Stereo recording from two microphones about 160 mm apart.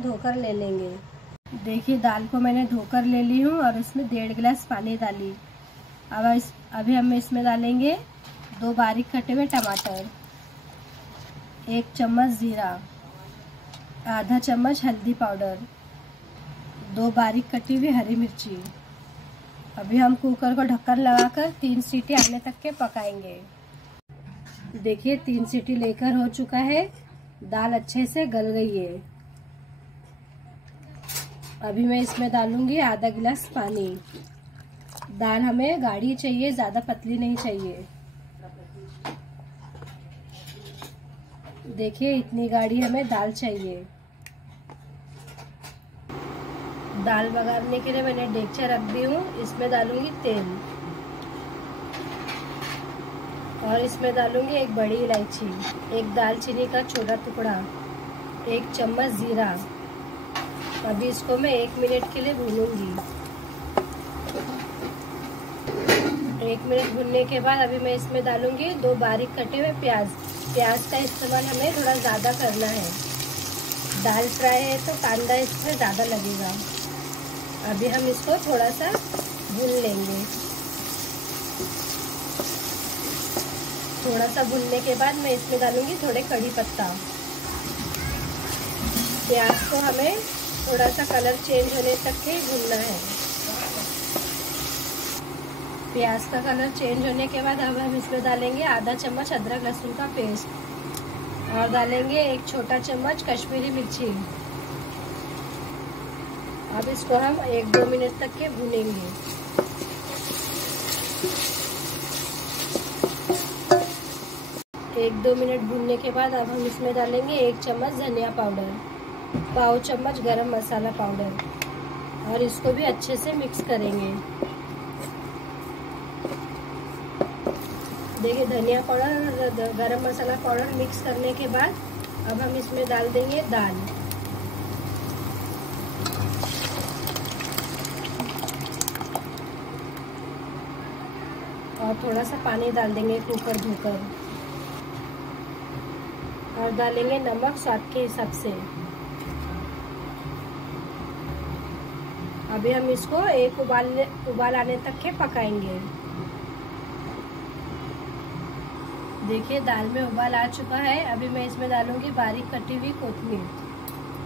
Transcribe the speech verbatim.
धोकर ले लेंगे। देखिए दाल को मैंने धोकर ले ली हूँ और इसमें डेढ़ गिलास पानी डाली। अब इस अभी हम इसमें डालेंगे दो बारीक कटे हुए टमाटर, एक चम्मच जीरा, आधा चम्मच हल्दी पाउडर, दो बारीक कटी हुई हरी मिर्ची। अभी हम कुकर को ढक्कन लगाकर तीन सीटी आने तक के पकाएंगे। देखिए तीन सीटी लेकर हो चुका है, दाल अच्छे से गल गई है। अभी मैं इसमें डालूंगी आधा गिलास पानी। दाल हमें गाढ़ी चाहिए, ज्यादा पतली नहीं चाहिए। देखिए इतनी गाढ़ी हमें दाल चाहिए। दाल बघारने के लिए मैंने देगचा रख दी हूँ। इसमें डालूंगी तेल और इसमें डालूंगी एक बड़ी इलायची, एक दालचीनी का छोटा टुकड़ा, एक चम्मच जीरा। अभी इसको मैं एक मिनट के लिए भूनूंगी। एक मिनट भूनने के बाद अभी मैं इसमें डालूंगी दो बारीक कटे हुए प्याज। प्याज का इस्तेमाल हमें थोड़ा ज़्यादा करना है। दाल फ्राई है तो कांदा इसमें ज़्यादा लगेगा। अभी हम इसको थोड़ा सा भून लेंगे। थोड़ा सा भूनने के बाद मैं इसमें डालूंगी थोड़े कड़ी पत्ता। प्याज को हमें थोड़ा सा कलर चेंज होने तक के भूनना है। प्याज का कलर चेंज होने के बाद अब हम इसमें डालेंगे आधा चम्मच अदरक लहसुन का पेस्ट और डालेंगे एक छोटा चम्मच कश्मीरी मिर्ची। अब इसको हम एक दो मिनट तक के भूनेंगे। एक दो मिनट भूनने के बाद अब हम इसमें डालेंगे एक चम्मच धनिया पाउडर, पाव चम्मच गरम मसाला पाउडर और इसको भी अच्छे से मिक्स करेंगे। देखिए धनिया पाउडर और गरम मसाला पाउडर मिक्स करने के बाद अब हम इसमें डाल देंगे दाल। और थोड़ा सा पानी डाल देंगे कुकर धोकर और डालेंगे नमक स्वाद के हिसाब से। अभी हम इसको एक उबाल उबाल आने तक के पकाएंगे। देखिए दाल में उबाल आ चुका है। अभी मैं इसमें डालूंगी बारीक कटी हुई कोथिमीर।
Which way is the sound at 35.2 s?
20° right (ahead or behind).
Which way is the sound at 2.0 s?
Centre (ahead or behind).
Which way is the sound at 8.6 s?
Centre (ahead or behind).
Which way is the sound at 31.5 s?
20° right (ahead or behind).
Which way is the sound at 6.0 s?
Centre (ahead or behind).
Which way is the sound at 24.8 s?
20° right (ahead or behind).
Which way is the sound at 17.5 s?
5° left (ahead or behind).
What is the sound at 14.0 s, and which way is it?
A woman's voice, centre (ahead or behind).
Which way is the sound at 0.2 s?
20° left (ahead or behind).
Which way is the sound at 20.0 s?
10° left (ahead or behind).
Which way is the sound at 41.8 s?
20° right (ahead or behind).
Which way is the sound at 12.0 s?
Centre (ahead or behind).